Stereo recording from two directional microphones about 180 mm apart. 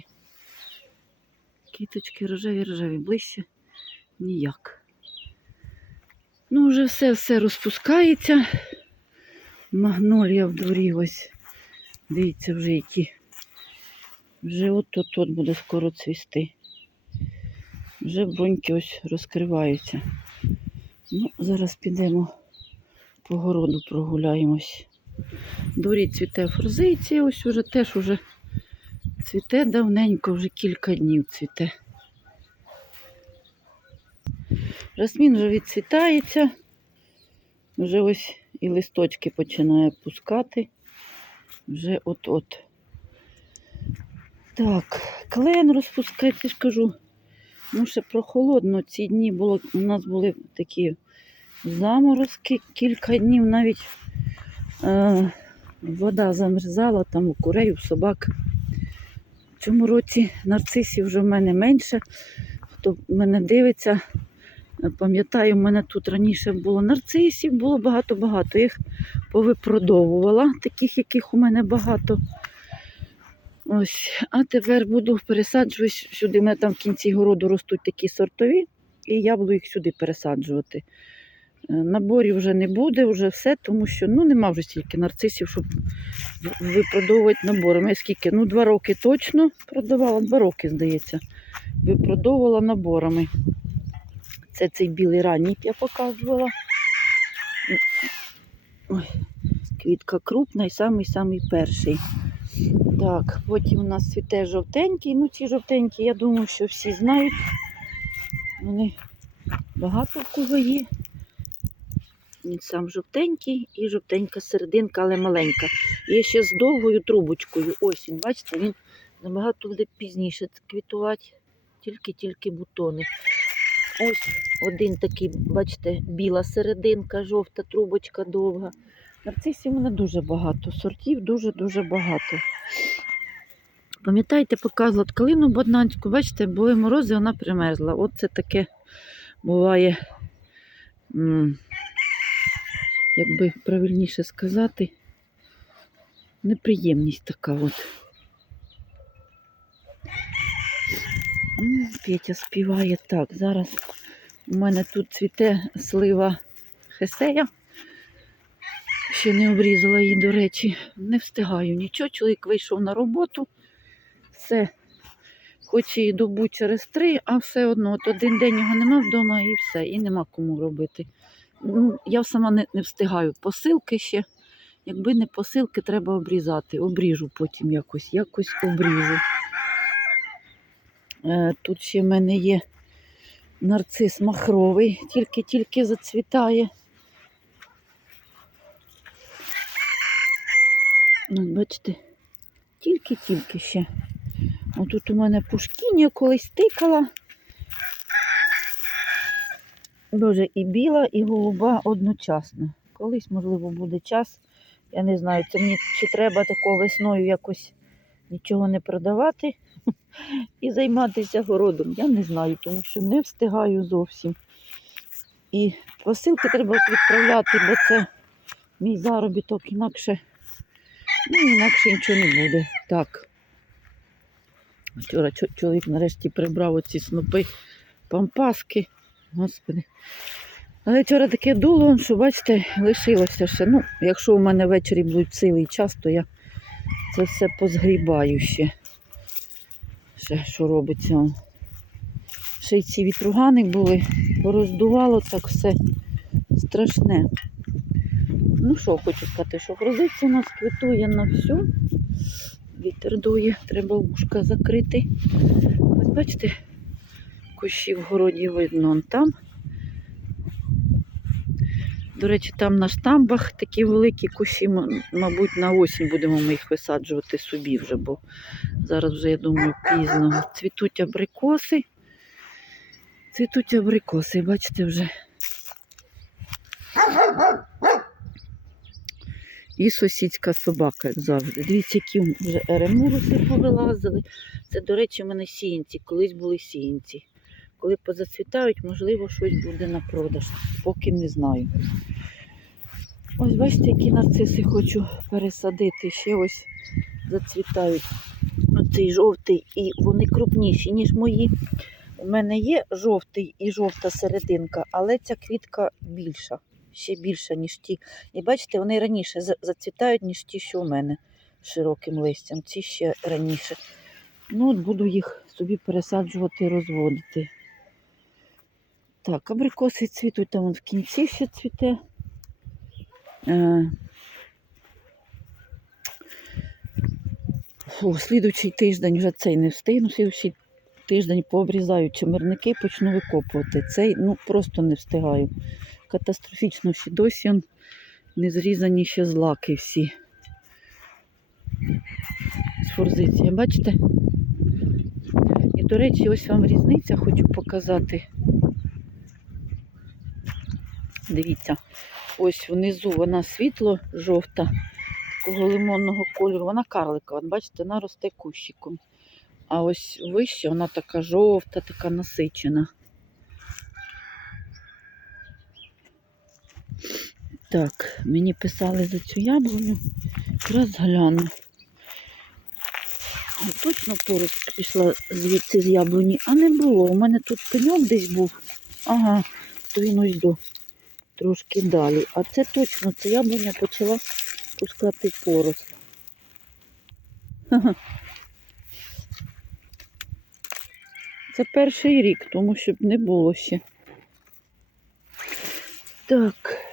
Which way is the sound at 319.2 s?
15° right (ahead or behind).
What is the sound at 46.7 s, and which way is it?
Speech, 5° right (ahead or behind).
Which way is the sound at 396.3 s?
5° right (ahead or behind).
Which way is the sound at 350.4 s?
10° right (ahead or behind).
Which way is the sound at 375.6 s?
20° right (ahead or behind).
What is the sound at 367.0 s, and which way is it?
Speech, 25° right (ahead or behind).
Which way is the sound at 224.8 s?
10° right (ahead or behind).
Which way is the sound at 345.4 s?
5° right (ahead or behind).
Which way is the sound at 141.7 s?
45° left (ahead or behind).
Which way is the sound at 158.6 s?
60° left (ahead or behind).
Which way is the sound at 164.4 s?
15° right (ahead or behind).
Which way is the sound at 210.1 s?
5° right (ahead or behind).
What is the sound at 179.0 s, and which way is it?
Chicken, 15° right (ahead or behind).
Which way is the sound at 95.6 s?
30° right (ahead or behind).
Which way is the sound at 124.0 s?
5° left (ahead or behind).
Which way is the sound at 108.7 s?
15° right (ahead or behind).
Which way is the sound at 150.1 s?
40° left (ahead or behind).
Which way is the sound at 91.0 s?
5° right (ahead or behind).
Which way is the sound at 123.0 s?
80° left.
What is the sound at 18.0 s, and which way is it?
Speech, 5° right (ahead or behind).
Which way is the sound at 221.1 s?
80° left.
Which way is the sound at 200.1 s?
5° right (ahead or behind).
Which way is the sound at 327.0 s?
25° left (ahead or behind).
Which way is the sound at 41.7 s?
5° right (ahead or behind).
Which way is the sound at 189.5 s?
80° right.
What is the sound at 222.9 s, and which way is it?
Speech, 10° right (ahead or behind).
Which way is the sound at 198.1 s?
75° right (ahead or behind).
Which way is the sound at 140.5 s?
5° right (ahead or behind).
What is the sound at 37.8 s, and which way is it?
Speech, 5° right (ahead or behind).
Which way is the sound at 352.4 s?
5° right (ahead or behind).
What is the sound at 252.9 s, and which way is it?
Speech, 25° right (ahead or behind).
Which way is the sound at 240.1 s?
10° right (ahead or behind).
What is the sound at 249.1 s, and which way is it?
Speech, 40° right (ahead or behind).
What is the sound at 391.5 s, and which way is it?
Speech, 10° right (ahead or behind).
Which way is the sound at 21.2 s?
10° right (ahead or behind).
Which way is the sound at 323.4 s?
15° right (ahead or behind).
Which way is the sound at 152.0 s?
15° right (ahead or behind).